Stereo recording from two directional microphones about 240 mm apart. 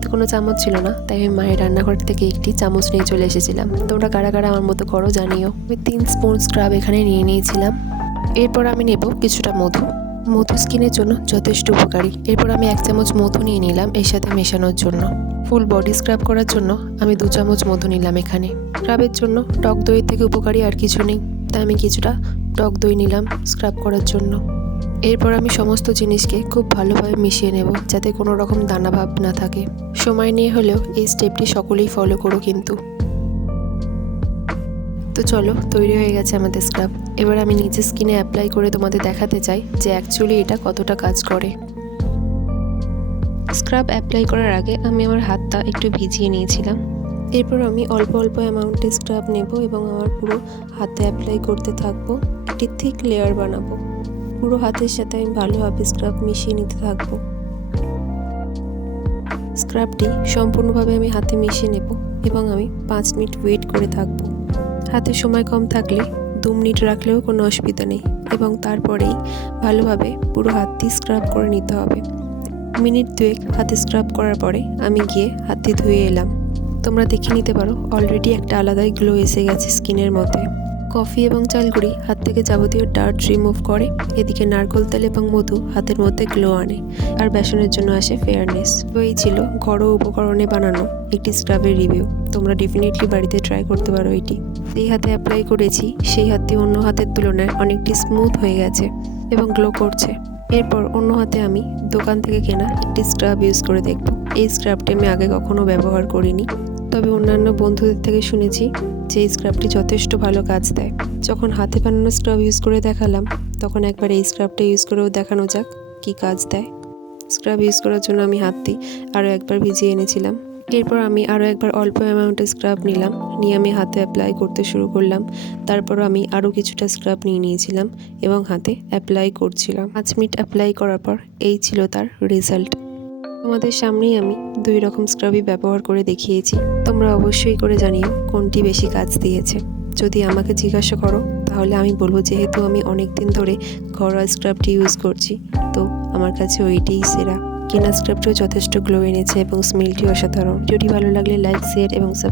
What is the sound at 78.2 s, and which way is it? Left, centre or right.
A woman's voice, right.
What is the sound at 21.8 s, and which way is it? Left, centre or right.
Speech, right.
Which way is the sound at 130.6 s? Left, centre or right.
Right.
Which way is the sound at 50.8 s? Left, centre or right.
Right.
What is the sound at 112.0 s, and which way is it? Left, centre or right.
Speech, right.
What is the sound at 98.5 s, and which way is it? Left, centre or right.
Speech, right.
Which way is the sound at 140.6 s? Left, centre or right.
Right.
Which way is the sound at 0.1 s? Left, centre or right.
Right.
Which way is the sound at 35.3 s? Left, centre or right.
Right.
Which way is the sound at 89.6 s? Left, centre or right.
Right.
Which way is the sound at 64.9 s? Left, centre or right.
Right.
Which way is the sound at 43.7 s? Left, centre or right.
Right.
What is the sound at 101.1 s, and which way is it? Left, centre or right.
Speech, right.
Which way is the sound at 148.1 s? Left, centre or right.
Right.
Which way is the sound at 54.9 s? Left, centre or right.
Right.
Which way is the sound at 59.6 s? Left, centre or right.
Right.